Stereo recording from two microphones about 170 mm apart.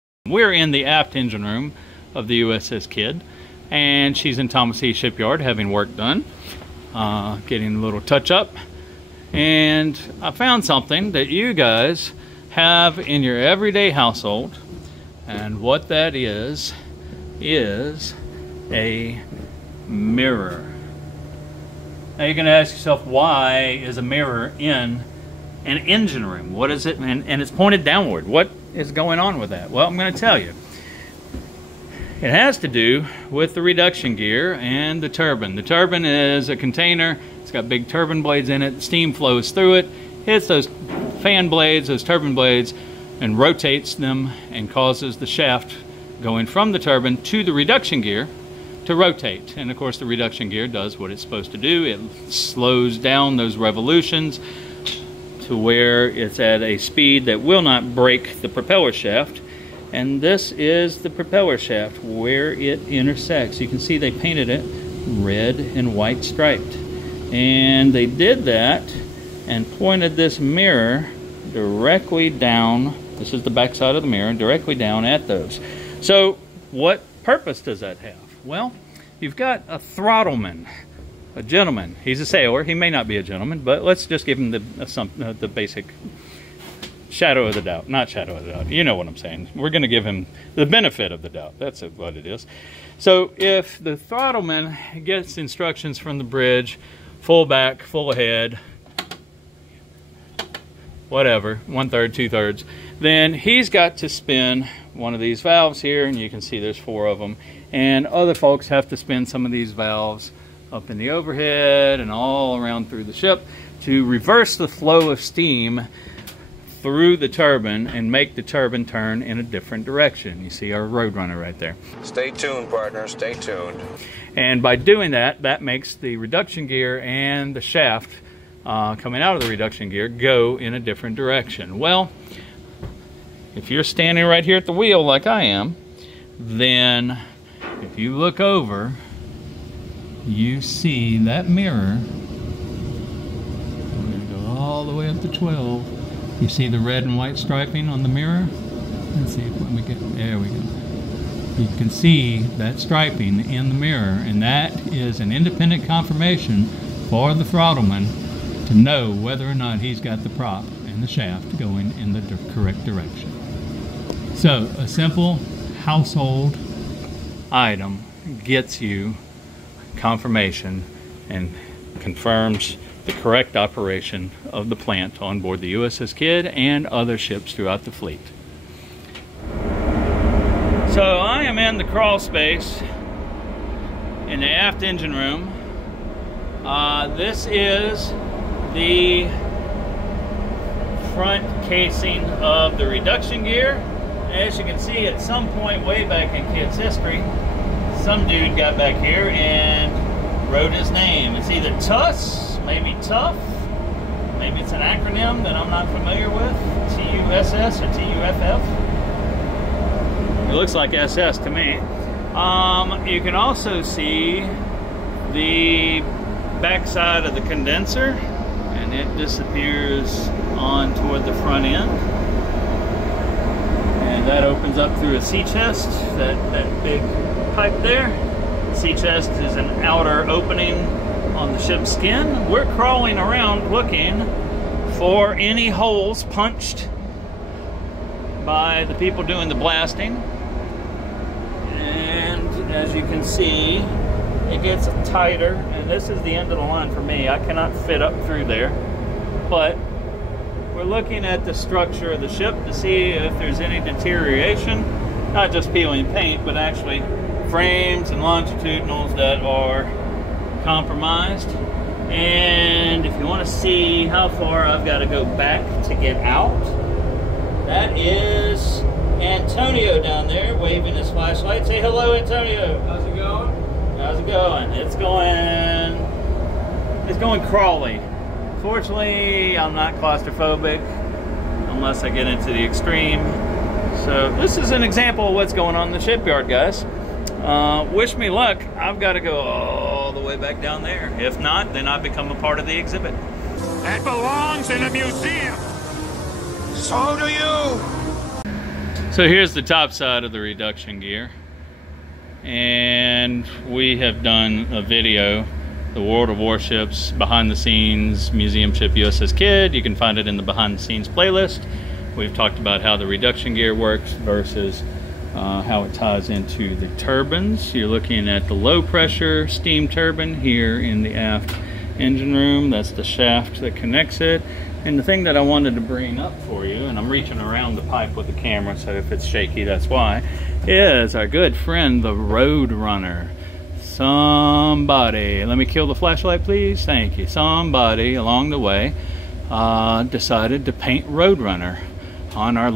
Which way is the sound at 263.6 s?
15° right (ahead or behind).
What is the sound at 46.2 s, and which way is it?
Speech, centre (ahead or behind).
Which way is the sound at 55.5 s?
10° left (ahead or behind).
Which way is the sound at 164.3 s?
Centre (ahead or behind).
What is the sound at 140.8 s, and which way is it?
Speech, 5° left (ahead or behind).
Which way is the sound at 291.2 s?
10° left (ahead or behind).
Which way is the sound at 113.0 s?
25° left (ahead or behind).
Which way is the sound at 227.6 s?
15° right (ahead or behind).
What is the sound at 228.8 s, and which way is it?
Speech, 10° right (ahead or behind).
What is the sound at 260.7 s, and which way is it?
Speech, 5° right (ahead or behind).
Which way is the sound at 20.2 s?
5° left (ahead or behind).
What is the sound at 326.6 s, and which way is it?
Speech, 25° left (ahead or behind).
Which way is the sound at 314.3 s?
15° left (ahead or behind).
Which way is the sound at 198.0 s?
25° left (ahead or behind).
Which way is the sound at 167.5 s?
Centre (ahead or behind).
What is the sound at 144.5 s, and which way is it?
A man's voice, 5° left (ahead or behind).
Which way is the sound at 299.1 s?
5° right (ahead or behind).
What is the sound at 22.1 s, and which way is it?
Speech, centre (ahead or behind).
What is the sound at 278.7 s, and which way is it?
Speech, 20° left (ahead or behind).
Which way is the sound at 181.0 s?
Centre (ahead or behind).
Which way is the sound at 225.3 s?
10° right (ahead or behind).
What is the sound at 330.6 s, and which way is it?
Speech, 15° right (ahead or behind).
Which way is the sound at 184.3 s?
Centre (ahead or behind).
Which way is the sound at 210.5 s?
30° left (ahead or behind).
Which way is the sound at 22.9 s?
5° right (ahead or behind).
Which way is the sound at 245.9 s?
20° right (ahead or behind).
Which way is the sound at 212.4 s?
10° left (ahead or behind).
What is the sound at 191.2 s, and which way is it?
Speech, 10° left (ahead or behind).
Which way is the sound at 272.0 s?
30° right (ahead or behind).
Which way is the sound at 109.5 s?
20° left (ahead or behind).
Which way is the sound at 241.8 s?
20° right (ahead or behind).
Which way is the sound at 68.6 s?
15° left (ahead or behind).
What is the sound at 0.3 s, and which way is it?
Speech, 5° right (ahead or behind).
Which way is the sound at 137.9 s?
10° left (ahead or behind).